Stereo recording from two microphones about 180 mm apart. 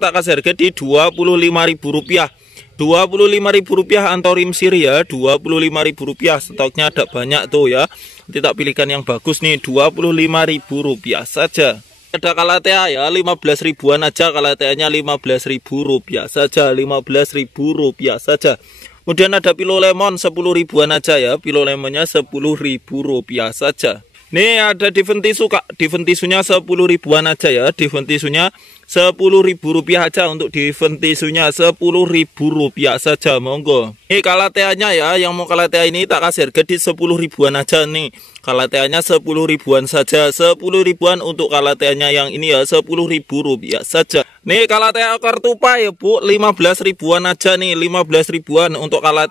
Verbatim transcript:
tak kasih harga di dua puluh lima ribu rupiah. dua puluh lima ribu rupiah Antorim Sir ya, dua puluh lima ribu rupiah. Stoknya ada banyak tuh ya. Nanti tak pilihkan yang bagus nih, dua puluh lima ribu rupiah saja. Ada Kalatea ya, lima belas ribuan aja, Kalateanya lima belas ribu rupiah saja, lima belas ribu rupiah saja. Kemudian ada Pilo Lemon sepuluh ribuan aja ya, Pilo Lemonnya sepuluh ribu rupiah saja. Nih ada Diventisu Kak, Diventisunya sepuluh ribuan aja ya, Diventisunya sepuluh ribu rupiah aja untuk Diventisunya sepuluh ribu rupiah saja, monggo. Nih Kalateanya ya, yang mau Kalatea ini tak kasih harga di sepuluh ribuan aja nih. Kalateanya sepuluh ribuan saja, sepuluh ribuan untuk Kalateanya yang ini ya, sepuluh ribu rupiah saja. Nih Kalatea akar tupai ya Bu, lima belas ribuan aja nih, lima belas ribuan untuk Kalatea.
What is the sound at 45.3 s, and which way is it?
Speech, 15° right (ahead or behind).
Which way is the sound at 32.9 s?
Centre (ahead or behind).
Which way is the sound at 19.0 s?
Centre (ahead or behind).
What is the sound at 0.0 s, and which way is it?
A man's voice, centre (ahead or behind).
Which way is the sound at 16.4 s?
15° left (ahead or behind).